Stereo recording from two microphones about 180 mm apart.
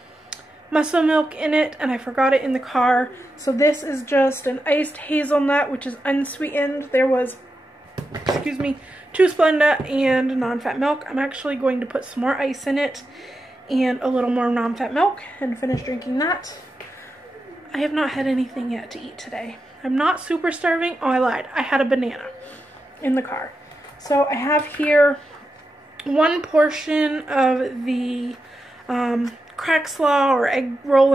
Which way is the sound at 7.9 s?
25° right (ahead or behind).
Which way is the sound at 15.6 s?
20° left (ahead or behind).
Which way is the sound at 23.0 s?
10° left (ahead or behind).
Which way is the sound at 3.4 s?
15° left (ahead or behind).